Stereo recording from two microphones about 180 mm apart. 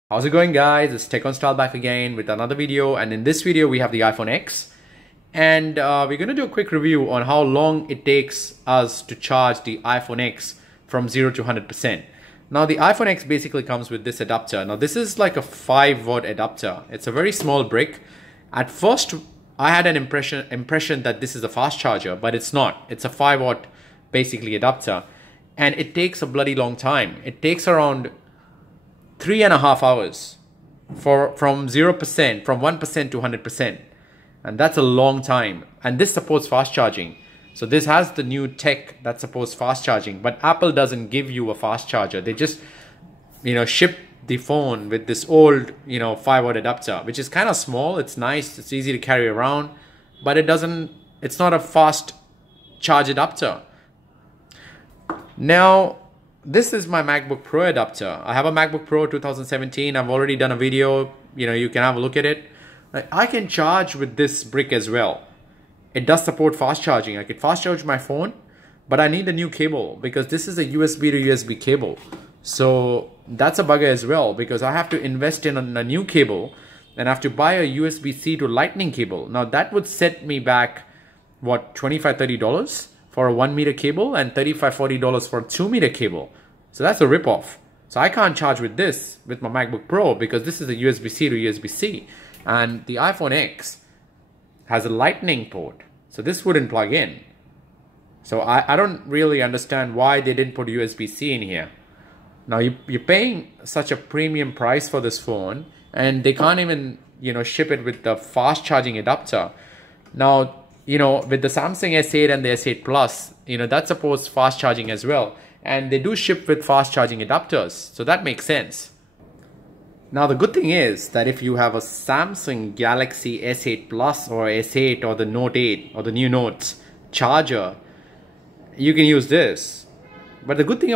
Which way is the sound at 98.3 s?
15° right (ahead or behind).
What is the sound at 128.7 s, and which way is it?
Speech, 5° right (ahead or behind).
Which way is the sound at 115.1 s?
10° left (ahead or behind).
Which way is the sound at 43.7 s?
5° left (ahead or behind).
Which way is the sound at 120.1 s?
5° right (ahead or behind).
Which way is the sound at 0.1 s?
10° right (ahead or behind).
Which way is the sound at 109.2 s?
5° left (ahead or behind).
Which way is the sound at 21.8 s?
Centre (ahead or behind).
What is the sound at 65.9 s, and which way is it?
Speech, 10° right (ahead or behind).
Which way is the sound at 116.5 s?
10° right (ahead or behind).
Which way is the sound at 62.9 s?
15° right (ahead or behind).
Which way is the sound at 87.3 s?
10° right (ahead or behind).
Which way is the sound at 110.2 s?
15° left (ahead or behind).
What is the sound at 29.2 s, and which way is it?
Speech, centre (ahead or behind).